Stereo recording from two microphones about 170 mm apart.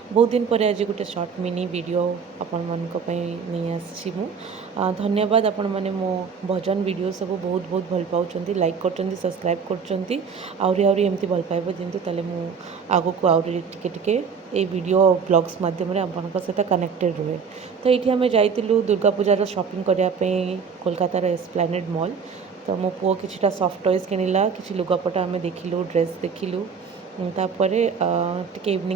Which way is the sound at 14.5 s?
40° right (ahead or behind).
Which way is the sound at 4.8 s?
35° right (ahead or behind).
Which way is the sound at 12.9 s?
40° right (ahead or behind).